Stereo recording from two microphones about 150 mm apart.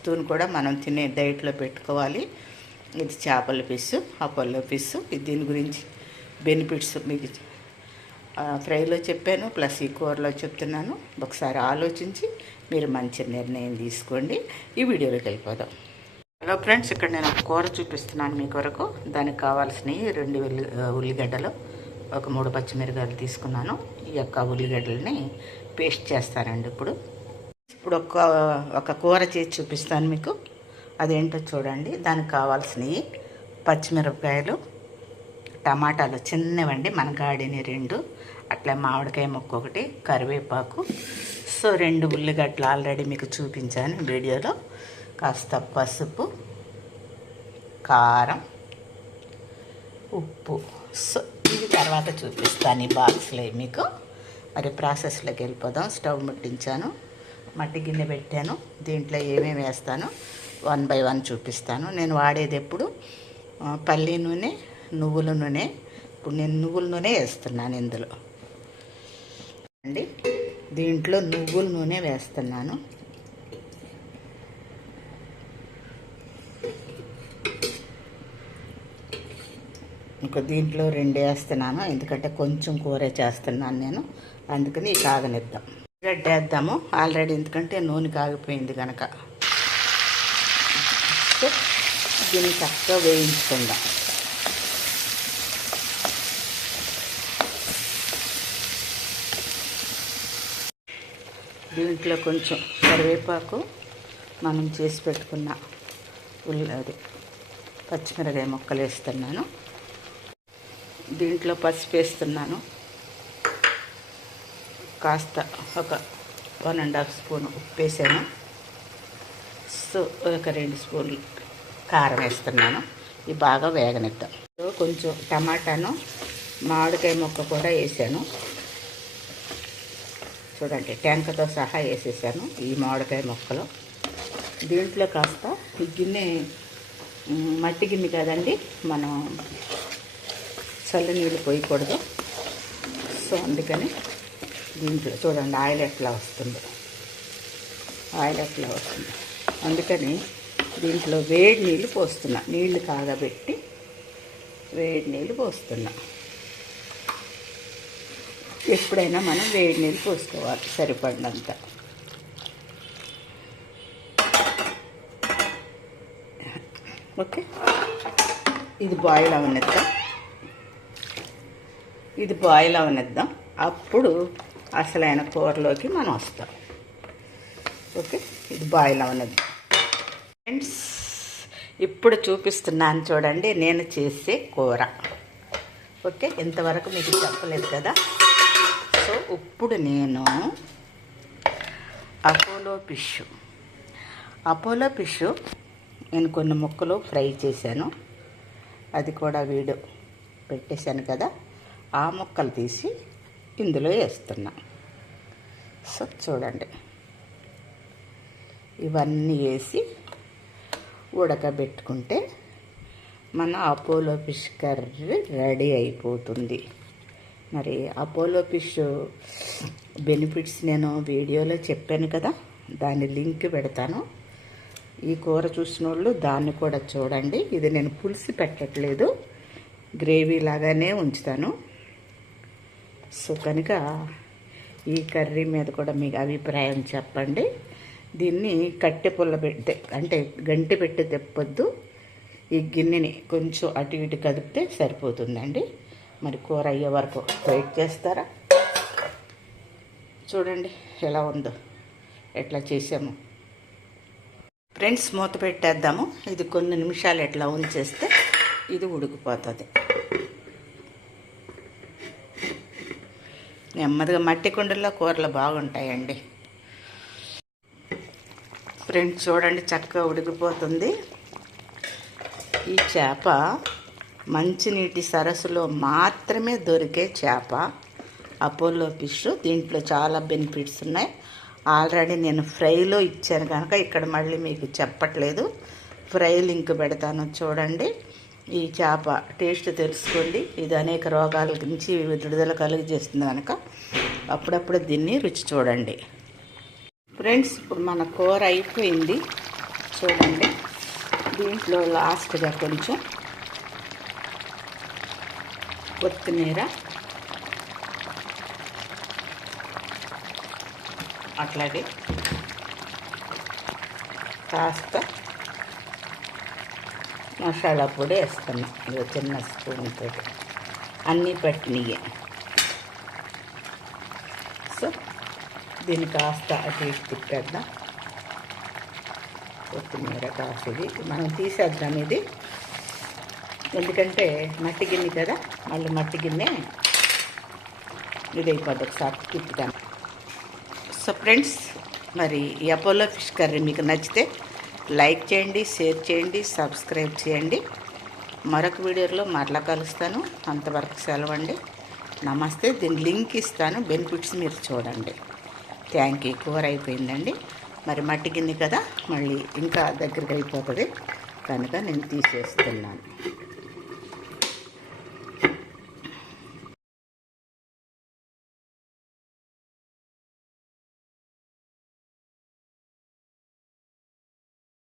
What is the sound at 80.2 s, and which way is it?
Speech, 15° left (ahead or behind).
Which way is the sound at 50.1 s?
15° left (ahead or behind).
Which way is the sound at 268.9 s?
5° right (ahead or behind).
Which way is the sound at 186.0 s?
15° right (ahead or behind).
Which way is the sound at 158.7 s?
20° left (ahead or behind).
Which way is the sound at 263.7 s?
Centre (ahead or behind).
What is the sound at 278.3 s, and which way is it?
Speech, 35° right (ahead or behind).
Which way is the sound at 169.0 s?
35° left (ahead or behind).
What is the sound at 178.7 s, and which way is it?
A woman's voice, 15° left (ahead or behind).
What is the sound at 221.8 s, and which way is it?
Speech, 10° left (ahead or behind).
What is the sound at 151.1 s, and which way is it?
Speech, 10° left (ahead or behind).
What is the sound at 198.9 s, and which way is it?
A woman's voice, 15° left (ahead or behind).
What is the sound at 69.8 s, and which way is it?
Speech, 20° left (ahead or behind).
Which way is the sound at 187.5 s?
15° right (ahead or behind).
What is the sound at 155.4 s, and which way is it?
Speech, 20° left (ahead or behind).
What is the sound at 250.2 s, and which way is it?
Speech, centre (ahead or behind).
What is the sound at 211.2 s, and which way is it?
Speech, 25° left (ahead or behind).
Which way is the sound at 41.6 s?
Centre (ahead or behind).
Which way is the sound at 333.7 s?
10° left (ahead or behind).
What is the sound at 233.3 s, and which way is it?
Speech, 5° left (ahead or behind).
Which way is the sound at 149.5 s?
10° left (ahead or behind).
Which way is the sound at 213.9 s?
30° left (ahead or behind).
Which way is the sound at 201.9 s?
10° left (ahead or behind).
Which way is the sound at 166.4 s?
15° left (ahead or behind).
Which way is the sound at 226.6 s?
30° left (ahead or behind).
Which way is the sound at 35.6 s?
Centre (ahead or behind).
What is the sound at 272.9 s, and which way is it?
A woman's voice, 30° right (ahead or behind).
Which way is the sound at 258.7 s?
15° right (ahead or behind).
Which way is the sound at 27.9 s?
Centre (ahead or behind).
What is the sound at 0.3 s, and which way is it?
Speech, 5° left (ahead or behind).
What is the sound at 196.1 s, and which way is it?
Speech, 10° left (ahead or behind).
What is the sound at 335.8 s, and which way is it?
Speech, centre (ahead or behind).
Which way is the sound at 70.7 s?
15° left (ahead or behind).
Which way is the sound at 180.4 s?
Centre (ahead or behind).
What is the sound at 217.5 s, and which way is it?
Speech, 15° left (ahead or behind).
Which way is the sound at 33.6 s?
5° left (ahead or behind).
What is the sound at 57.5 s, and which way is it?
A woman's voice, 10° right (ahead or behind).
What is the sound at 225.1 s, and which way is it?
Speech, 10° left (ahead or behind).